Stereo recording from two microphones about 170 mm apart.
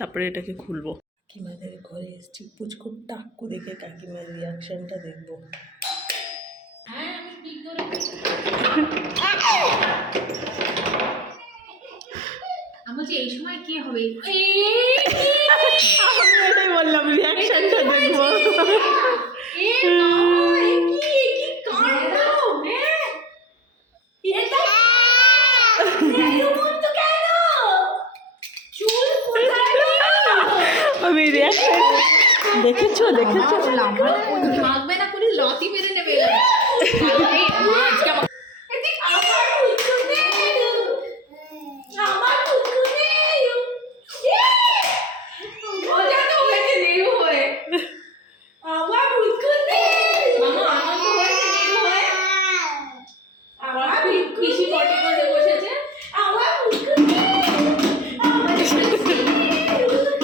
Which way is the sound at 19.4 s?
Centre (ahead or behind).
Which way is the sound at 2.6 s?
20° right (ahead or behind).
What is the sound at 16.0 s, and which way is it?
Speech, 25° right (ahead or behind).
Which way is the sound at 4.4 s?
30° right (ahead or behind).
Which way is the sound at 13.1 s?
60° right (ahead or behind).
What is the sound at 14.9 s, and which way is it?
Singing, 40° right (ahead or behind).